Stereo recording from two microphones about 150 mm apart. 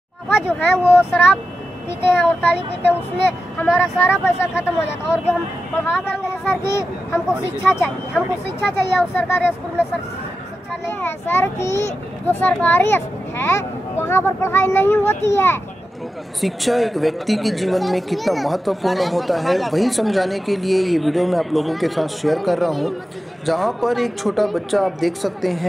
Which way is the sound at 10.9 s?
15° left (ahead or behind).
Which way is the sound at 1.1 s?
10° left (ahead or behind).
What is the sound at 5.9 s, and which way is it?
A child's voice, 15° left (ahead or behind).